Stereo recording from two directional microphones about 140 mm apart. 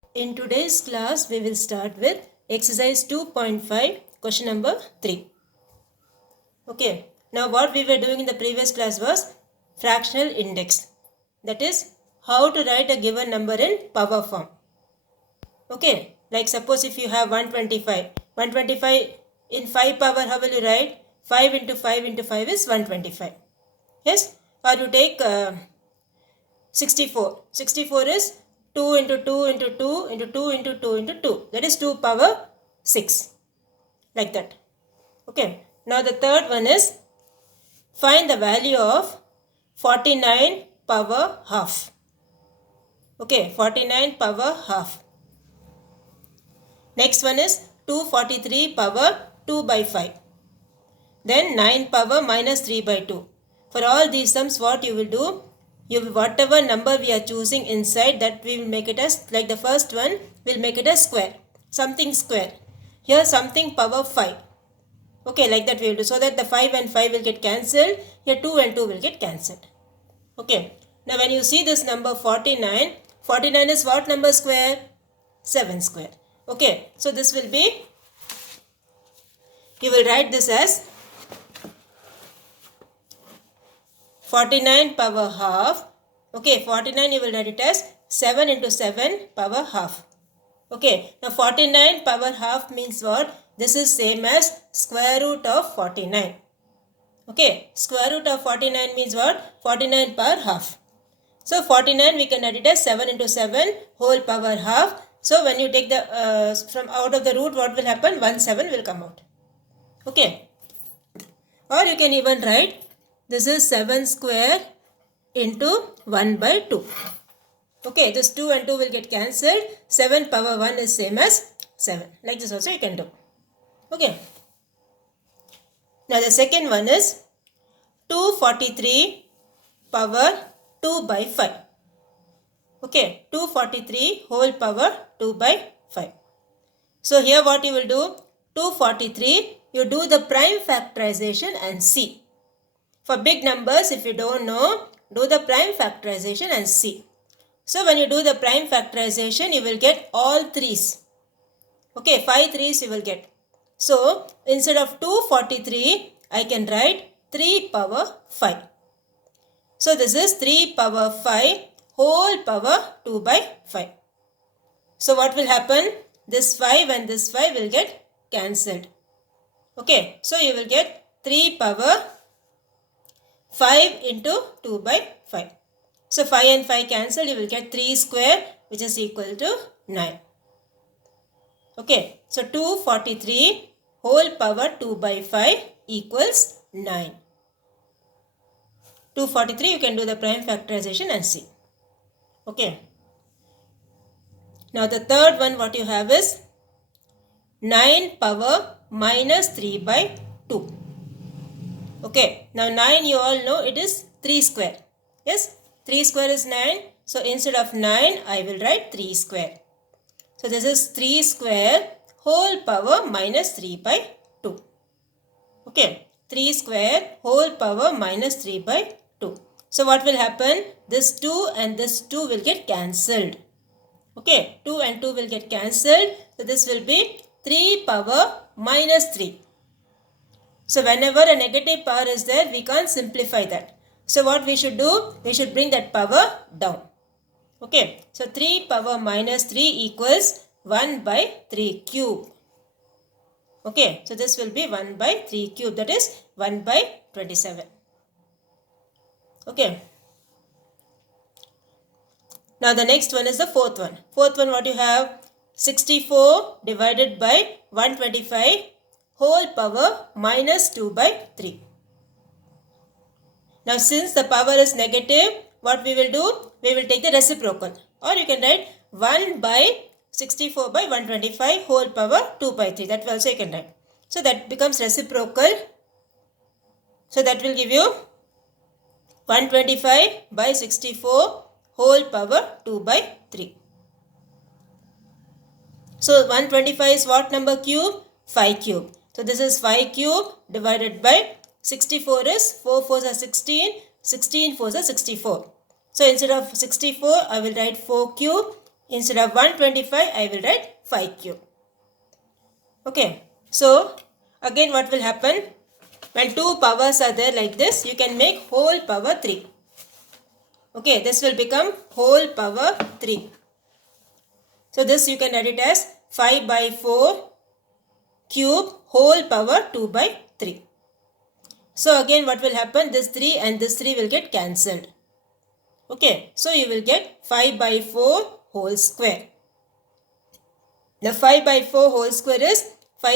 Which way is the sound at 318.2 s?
25° right (ahead or behind).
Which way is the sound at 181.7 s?
30° right (ahead or behind).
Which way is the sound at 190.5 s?
35° right (ahead or behind).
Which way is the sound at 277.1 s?
30° right (ahead or behind).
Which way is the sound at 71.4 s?
30° right (ahead or behind).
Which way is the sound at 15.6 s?
25° right (ahead or behind).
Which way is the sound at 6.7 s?
25° right (ahead or behind).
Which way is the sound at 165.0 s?
25° right (ahead or behind).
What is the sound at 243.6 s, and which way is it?
A woman's voice, 30° right (ahead or behind).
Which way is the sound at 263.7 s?
30° right (ahead or behind).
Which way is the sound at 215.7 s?
30° right (ahead or behind).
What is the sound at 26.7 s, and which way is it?
Speech, 25° right (ahead or behind).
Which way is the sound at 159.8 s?
30° right (ahead or behind).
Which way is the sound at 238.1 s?
30° right (ahead or behind).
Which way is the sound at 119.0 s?
25° right (ahead or behind).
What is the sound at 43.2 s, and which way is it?
Speech, 30° right (ahead or behind).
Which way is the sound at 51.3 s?
25° right (ahead or behind).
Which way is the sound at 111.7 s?
25° right (ahead or behind).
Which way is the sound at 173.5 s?
35° right (ahead or behind).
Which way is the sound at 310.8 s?
30° right (ahead or behind).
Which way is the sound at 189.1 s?
35° right (ahead or behind).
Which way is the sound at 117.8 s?
25° right (ahead or behind).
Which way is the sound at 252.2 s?
30° right (ahead or behind).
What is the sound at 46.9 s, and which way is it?
Speech, 30° right (ahead or behind).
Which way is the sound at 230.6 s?
25° right (ahead or behind).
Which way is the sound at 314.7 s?
25° right (ahead or behind).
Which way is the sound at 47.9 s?
30° right (ahead or behind).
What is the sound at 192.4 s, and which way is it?
Speech, 30° right (ahead or behind).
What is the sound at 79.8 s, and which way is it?
A woman's voice, 30° right (ahead or behind).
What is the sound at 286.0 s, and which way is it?
A woman's voice, 30° right (ahead or behind).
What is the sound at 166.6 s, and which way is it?
Speech, 30° right (ahead or behind).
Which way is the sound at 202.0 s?
30° right (ahead or behind).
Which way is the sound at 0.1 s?
20° right (ahead or behind).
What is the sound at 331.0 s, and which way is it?
Speech, 30° right (ahead or behind).